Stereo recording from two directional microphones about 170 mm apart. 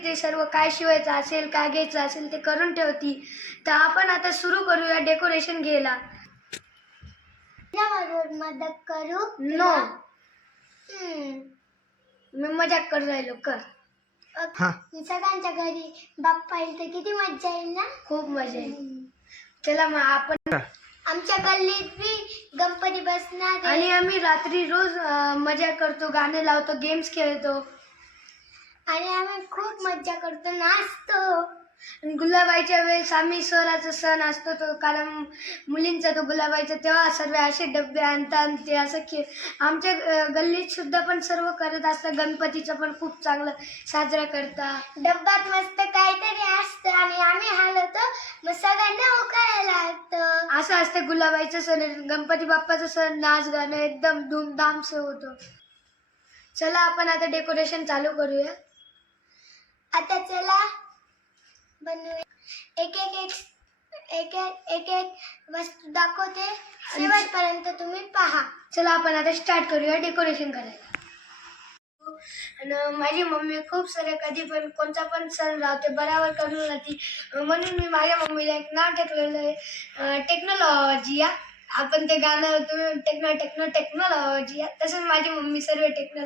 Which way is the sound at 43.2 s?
10° left (ahead or behind).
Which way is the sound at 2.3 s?
10° left (ahead or behind).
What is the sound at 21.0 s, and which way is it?
A child's voice, 15° right (ahead or behind).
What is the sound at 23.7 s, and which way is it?
Speech, 15° left (ahead or behind).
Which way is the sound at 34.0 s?
10° left (ahead or behind).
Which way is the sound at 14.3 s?
Centre (ahead or behind).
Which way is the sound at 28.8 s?
15° right (ahead or behind).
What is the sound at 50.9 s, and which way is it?
Speech, 10° left (ahead or behind).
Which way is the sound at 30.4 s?
15° right (ahead or behind).